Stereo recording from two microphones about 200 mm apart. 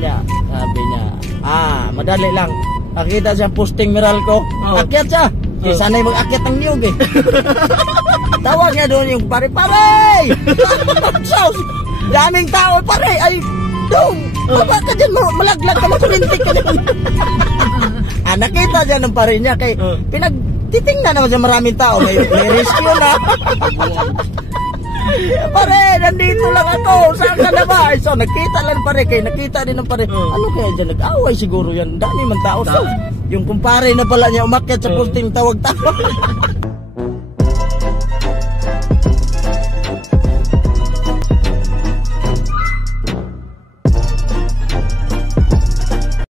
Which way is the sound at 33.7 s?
25° left (ahead or behind).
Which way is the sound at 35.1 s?
15° left (ahead or behind).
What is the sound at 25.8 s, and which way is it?
Speech, 15° left (ahead or behind).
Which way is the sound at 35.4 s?
30° left (ahead or behind).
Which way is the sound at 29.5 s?
25° left (ahead or behind).